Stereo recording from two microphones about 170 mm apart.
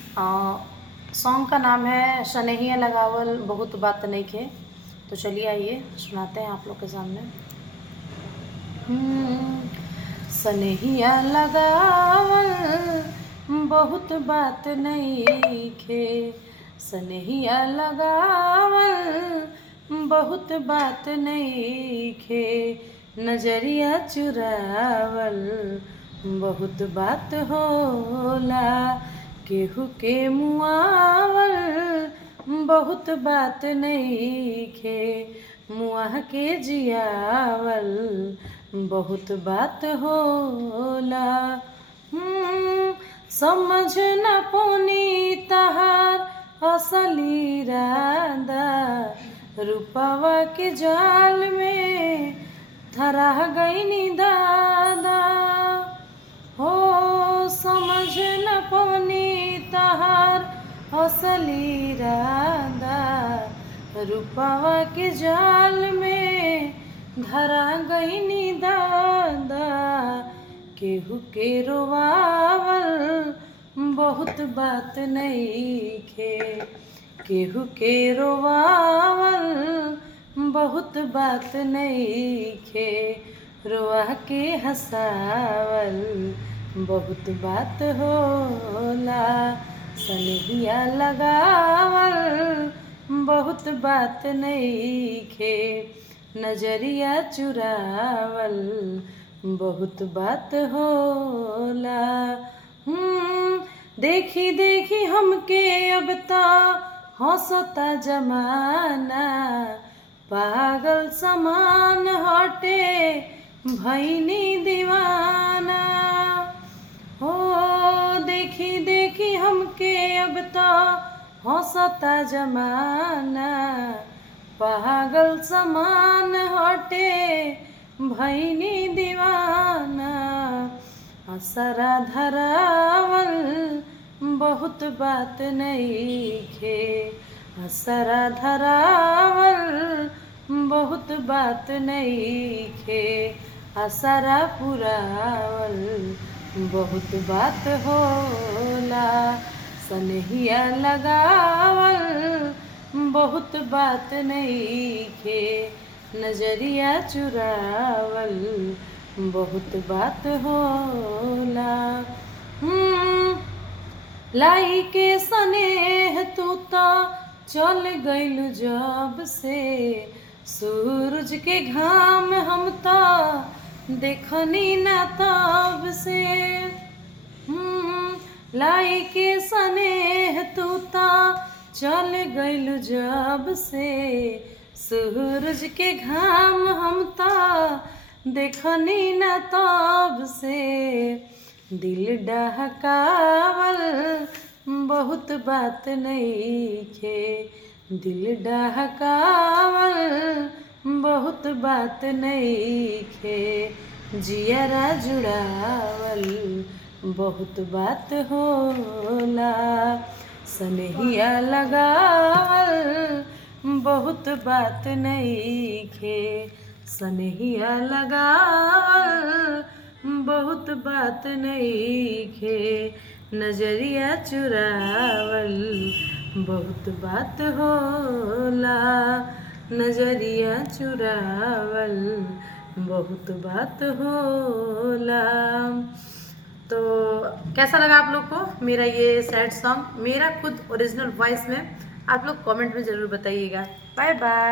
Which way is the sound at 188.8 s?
15° right (ahead or behind).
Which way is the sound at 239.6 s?
15° right (ahead or behind).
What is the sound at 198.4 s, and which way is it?
Music, 25° right (ahead or behind).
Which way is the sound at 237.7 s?
10° right (ahead or behind).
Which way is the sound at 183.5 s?
15° right (ahead or behind).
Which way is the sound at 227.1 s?
20° right (ahead or behind).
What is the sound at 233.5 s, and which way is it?
A woman's voice, 15° right (ahead or behind).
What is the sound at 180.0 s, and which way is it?
Singing, 15° right (ahead or behind).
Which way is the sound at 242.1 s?
10° right (ahead or behind).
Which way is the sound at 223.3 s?
15° right (ahead or behind).